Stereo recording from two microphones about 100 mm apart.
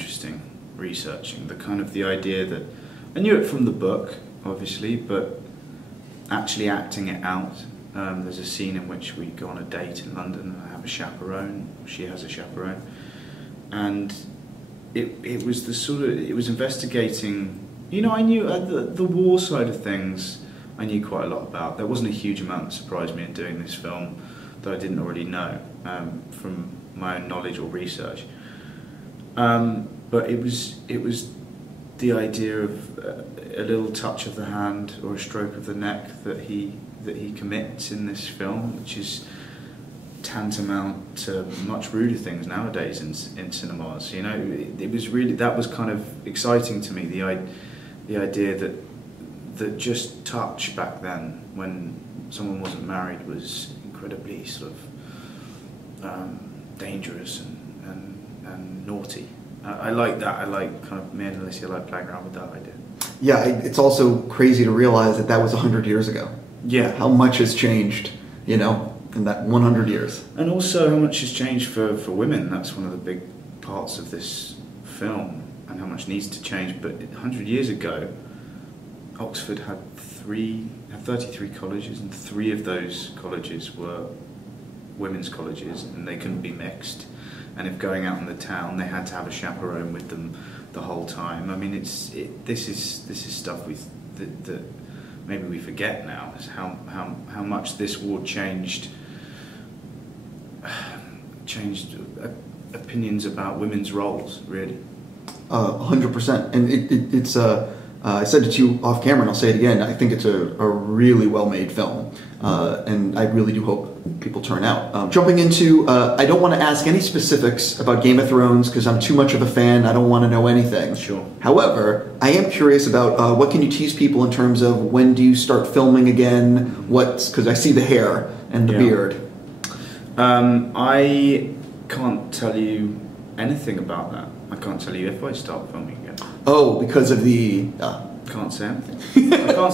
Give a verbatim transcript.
interesting researching the kind of the idea that I knew it from the book, obviously, but actually acting it out. Um, there's a scene in which we go on a date in London and I have a chaperone, she has a chaperone, and it it was the sort of, it was investigating, you know, I knew uh, the, the war side of things I knew quite a lot about. There wasn't a huge amount that surprised me in doing this film that I didn't already know um, from my own knowledge or research. Um, but it was it was the idea of uh, a little touch of the hand or a stroke of the neck that he that he commits in this film, which is tantamount to much ruder things nowadays in in cinemas. You know, it, it was really, that was kind of exciting to me. The the idea that that just touch back then, when someone wasn't married, was incredibly sort of um, dangerous and and, and naughty. I, I like that. I like kind of me and Alicia like playing around with that idea. Yeah, it's also crazy to realize that that was a hundred years ago. Yeah, how much has changed, you know, in that one hundred years. And also how much has changed for, for women. That's one of the big parts of this film, and how much needs to change. But a hundred years ago, Oxford had three, had thirty-three colleges, and three of those colleges were women's colleges, and they couldn't be mixed. And if going out in the town, they had to have a chaperone with them the whole time. I mean, it's it, this is this is stuff we that, that maybe we forget now, is how how how much this war changed changed opinions about women's roles, really. A hundred percent, and it, it, it's a. Uh, I said it to you off camera, and I'll say it again. I think it's a, a really well-made film, uh, and I really do hope people turn out. Um, jumping into, uh, I don't want to ask any specifics about Game of Thrones because I'm too much of a fan. I don't want to know anything. Sure. However, I am curious about uh, what can you tease people in terms of when do you start filming again? What's, because I see the hair and the yeah. beard. Um, I can't tell you anything about that. I can't tell you if I start filming again. Oh, because of the... Uh, can't say anything. I can't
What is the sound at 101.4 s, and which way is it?
Speech, 10° right (ahead or behind).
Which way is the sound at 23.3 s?
5° right (ahead or behind).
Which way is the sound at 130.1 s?
5° right (ahead or behind).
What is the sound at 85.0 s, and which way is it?
Speech, 5° right (ahead or behind).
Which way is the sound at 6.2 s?
5° right (ahead or behind).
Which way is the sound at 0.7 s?
5° right (ahead or behind).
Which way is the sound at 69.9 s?
5° right (ahead or behind).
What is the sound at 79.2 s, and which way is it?
Speech, 5° right (ahead or behind).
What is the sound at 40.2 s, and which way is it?
Speech, 5° right (ahead or behind).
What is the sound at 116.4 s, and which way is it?
Speech, 10° right (ahead or behind).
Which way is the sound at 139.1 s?
Centre (ahead or behind).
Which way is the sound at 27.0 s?
5° right (ahead or behind).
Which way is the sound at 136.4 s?
5° right (ahead or behind).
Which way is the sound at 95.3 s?
5° right (ahead or behind).